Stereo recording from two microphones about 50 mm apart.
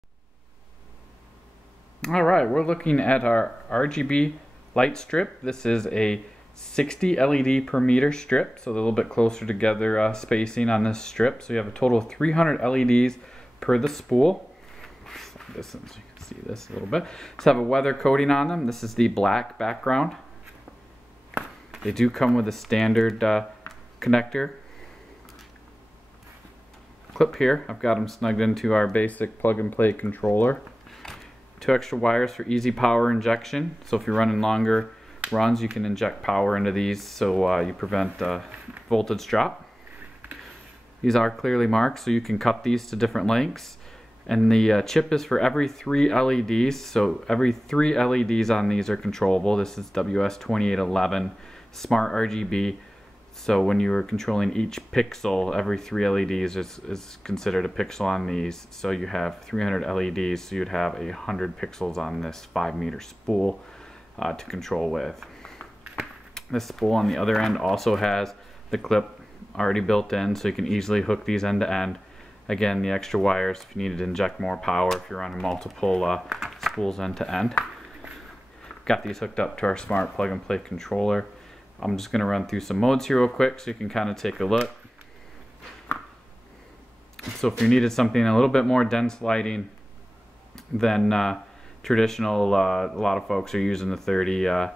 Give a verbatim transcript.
All right, we're looking at our R G B light strip. This is a sixty L E D per meter strip, so a little bit closer together uh, spacing on this strip. So you have a total of three hundred L E Ds per the spool. This, so you can see this a little bit. So have a weather coating on them. This is the black background. They do come with a standard uh, connector clip here. I've got them snugged into our basic plug and play controller. Two extra wires for easy power injection. So if you're running longer runs, you can inject power into these so uh, you prevent uh, voltage drop. These are clearly marked, so you can cut these to different lengths. And the uh, chip is for every three L E Ds, so every three L E Ds on these are controllable. This is W S twenty-eight eleven Smart R G B. So when you are controlling each pixel, every three L E Ds is, is considered a pixel on these. So you have three hundred L E Ds, so you'd have one hundred pixels on this five meter spool uh, to control with. This spool on the other end also has the clip already built in, so you can easily hook these end to end. Again, the extra wires if you needed to inject more power if you're running multiple uh, spools end to end. Got these hooked up to our smart plug and play controller. I'm just going to run through some modes here real quick so you can kind of take a look. So if you needed something a little bit more dense lighting than uh, traditional, uh, a lot of folks are using the thirty uh,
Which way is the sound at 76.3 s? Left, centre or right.
Centre.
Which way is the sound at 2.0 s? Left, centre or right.
Centre.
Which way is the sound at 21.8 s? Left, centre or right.
Centre.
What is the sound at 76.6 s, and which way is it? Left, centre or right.
Speech, centre.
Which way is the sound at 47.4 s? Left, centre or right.
Centre.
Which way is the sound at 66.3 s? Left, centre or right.
Centre.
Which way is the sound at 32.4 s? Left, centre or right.
Centre.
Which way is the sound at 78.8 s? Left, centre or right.
Centre.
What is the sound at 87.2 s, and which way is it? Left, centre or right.
Speech, centre.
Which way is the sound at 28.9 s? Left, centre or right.
Left.